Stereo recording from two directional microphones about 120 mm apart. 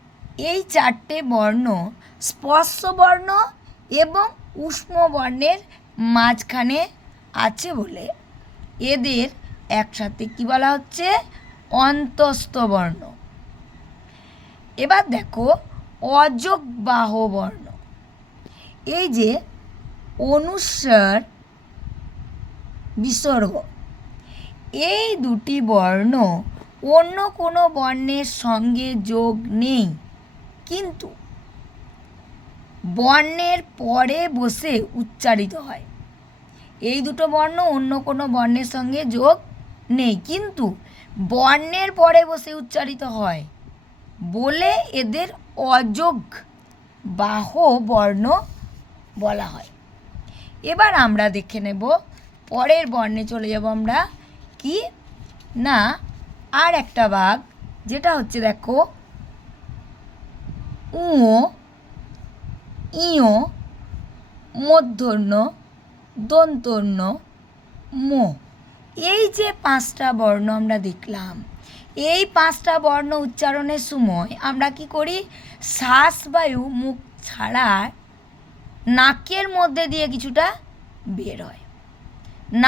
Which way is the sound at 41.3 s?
10° left (ahead or behind).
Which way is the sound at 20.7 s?
35° right (ahead or behind).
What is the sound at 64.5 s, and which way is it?
A woman's voice, 35° right (ahead or behind).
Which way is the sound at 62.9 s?
35° right (ahead or behind).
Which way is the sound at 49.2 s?
5° left (ahead or behind).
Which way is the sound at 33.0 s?
10° left (ahead or behind).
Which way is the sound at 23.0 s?
35° right (ahead or behind).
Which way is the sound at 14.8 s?
Centre (ahead or behind).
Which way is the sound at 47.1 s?
10° left (ahead or behind).